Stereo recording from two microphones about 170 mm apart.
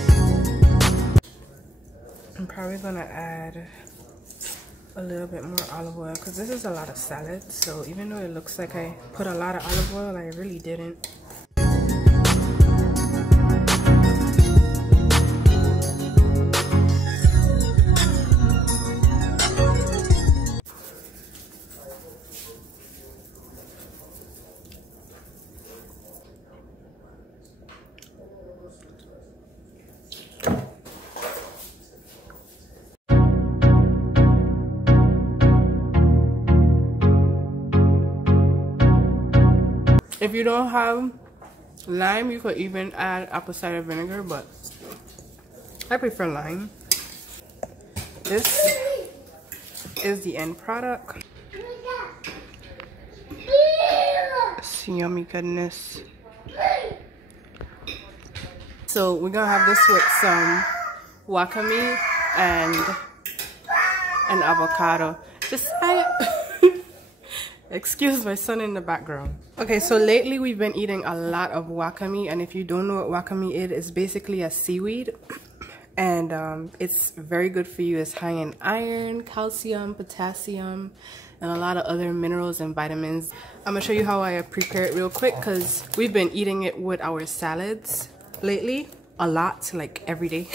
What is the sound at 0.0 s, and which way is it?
Music, centre (ahead or behind).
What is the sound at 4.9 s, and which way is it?
Speech, centre (ahead or behind).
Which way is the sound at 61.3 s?
5° right (ahead or behind).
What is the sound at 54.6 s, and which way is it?
Speech, 15° right (ahead or behind).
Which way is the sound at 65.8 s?
25° right (ahead or behind).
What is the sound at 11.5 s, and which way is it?
Music, centre (ahead or behind).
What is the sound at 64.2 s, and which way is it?
Speech, 10° right (ahead or behind).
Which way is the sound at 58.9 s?
15° right (ahead or behind).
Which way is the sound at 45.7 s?
5° left (ahead or behind).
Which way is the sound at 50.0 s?
10° right (ahead or behind).